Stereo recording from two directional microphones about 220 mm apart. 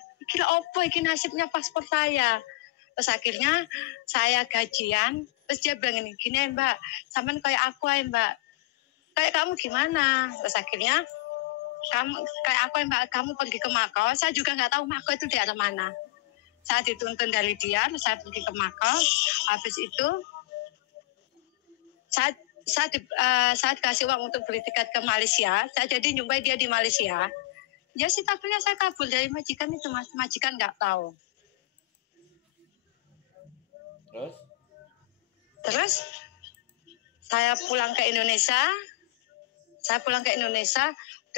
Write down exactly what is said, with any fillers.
Gila opo iki nasibnya paspor saya. Terus akhirnya saya gajian, terus dia bilang gini, gini Mbak, sampean kayak aku ya Mbak. Kayak kamu gimana? Terus akhirnya kamu kayak aku ya Mbak, kamu pergi ke Makau. Saya juga nggak tahu Makau itu di daerah mana. Saya dituntun dari dia, saya pergi ke Makau. Habis itu saya saya, di, uh, saya dikasih uang untuk beli tiket ke Malaysia. Saya jadi nyumpai dia di Malaysia. Ya sih takutnya saya kabur dari majikan itu, mas. Majikan nggak tahu. Terus? Terus saya pulang ke Indonesia. Saya pulang ke Indonesia.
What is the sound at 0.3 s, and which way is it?
A woman's voice, 50° left (ahead or behind).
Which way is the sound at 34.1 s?
5° left (ahead or behind).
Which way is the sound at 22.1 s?
50° left (ahead or behind).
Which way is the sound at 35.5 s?
50° left (ahead or behind).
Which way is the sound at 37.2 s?
50° left (ahead or behind).